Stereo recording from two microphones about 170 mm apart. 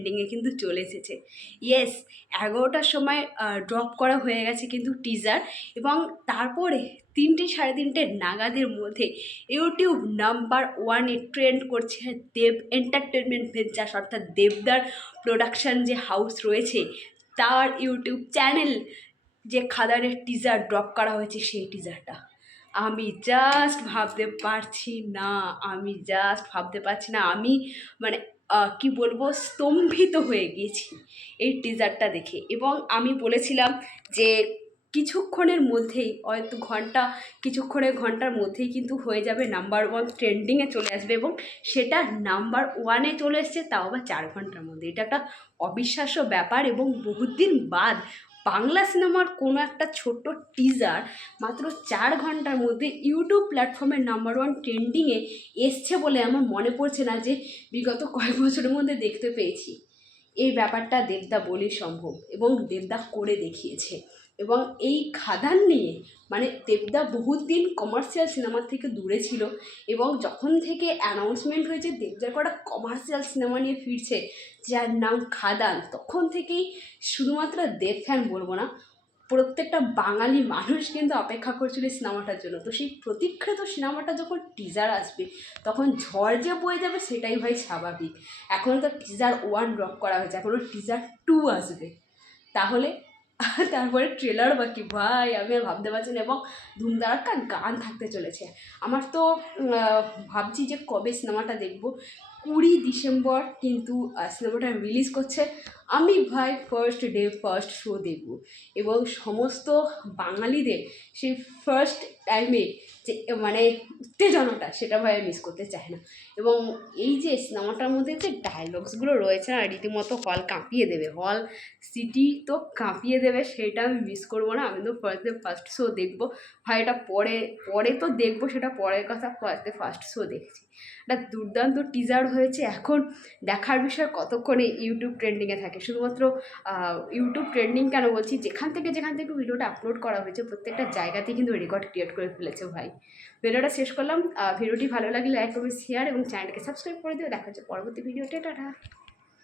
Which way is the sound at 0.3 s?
5° left (ahead or behind).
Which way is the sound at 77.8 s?
10° left (ahead or behind).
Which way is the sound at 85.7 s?
10° left (ahead or behind).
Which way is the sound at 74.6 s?
15° left (ahead or behind).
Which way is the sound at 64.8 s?
15° left (ahead or behind).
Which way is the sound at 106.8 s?
15° left (ahead or behind).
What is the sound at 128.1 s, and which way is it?
A woman's voice, 5° left (ahead or behind).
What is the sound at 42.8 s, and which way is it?
A woman's voice, 5° left (ahead or behind).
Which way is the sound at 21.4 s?
10° left (ahead or behind).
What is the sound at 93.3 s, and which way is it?
A woman's voice, 10° left (ahead or behind).